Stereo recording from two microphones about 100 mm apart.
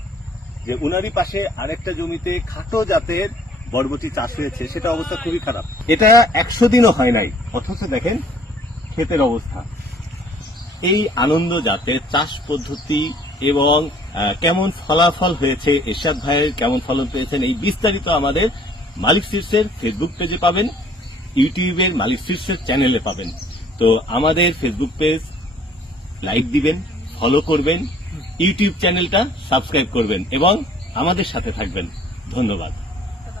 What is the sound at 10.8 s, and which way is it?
A man's voice, 45° left (ahead or behind).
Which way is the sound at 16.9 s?
50° left (ahead or behind).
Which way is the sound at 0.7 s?
30° left (ahead or behind).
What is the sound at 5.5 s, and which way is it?
Speech, 30° left (ahead or behind).